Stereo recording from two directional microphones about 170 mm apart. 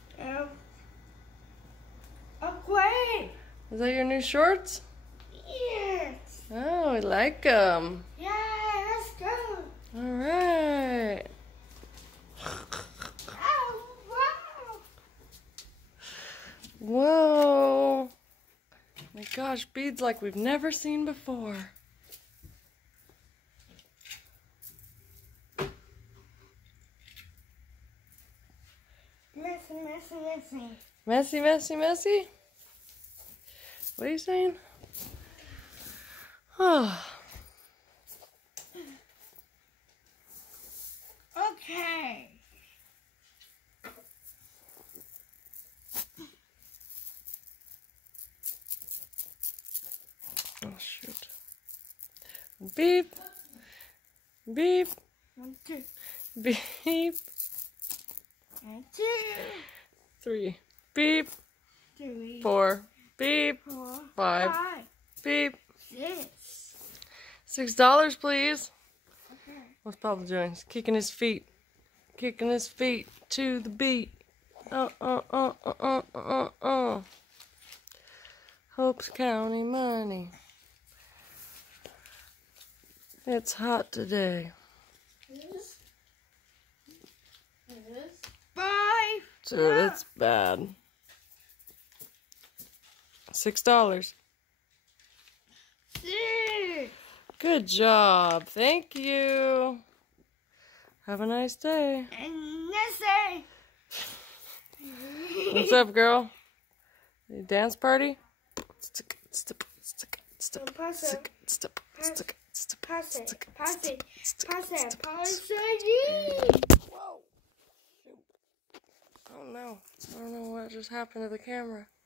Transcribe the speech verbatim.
Um, a crane. Is that your new shorts? Yes. Oh, I like them. Yeah, let's go. All right. Oh, wow. Whoa. My gosh, beads like we've never seen before. Messy, messy, messy. Messy, messy, messy? What are you saying? Oh. Okay. Oh, shoot. Beep. Beep. One, two. Beep. One, two. Three. Beep. Three. Four. Beep. Four. Five. Five. Beep. Six. Six dollars, please. Okay. What's Papa doing? He's kicking his feet. Kicking his feet to the beat. Uh, uh, uh, uh, uh, uh, uh. Hope's counting money. It's hot today. Yes. It is. Five. So that's bad. Six dollars. Six. Good job. Thank you. Have a nice day. And nice day. What's up, girl? A dance party? Pass it, pass it, pass it, pass it. Whoa. Oh no, I don't know what just happened to the camera.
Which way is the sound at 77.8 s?
15° left (ahead or behind).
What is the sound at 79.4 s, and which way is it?
Speech, 25° right (ahead or behind).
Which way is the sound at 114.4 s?
20° left (ahead or behind).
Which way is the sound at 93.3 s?
50° left (ahead or behind).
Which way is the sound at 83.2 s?
15° left (ahead or behind).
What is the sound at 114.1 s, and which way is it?
Speech, 5° left (ahead or behind).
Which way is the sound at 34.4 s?
10° right (ahead or behind).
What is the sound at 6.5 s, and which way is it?
A child's voice, centre (ahead or behind).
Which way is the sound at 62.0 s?
15° left (ahead or behind).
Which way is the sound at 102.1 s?
Centre (ahead or behind).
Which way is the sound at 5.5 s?
Centre (ahead or behind).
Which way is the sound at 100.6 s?
20° left (ahead or behind).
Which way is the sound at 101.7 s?
15° left (ahead or behind).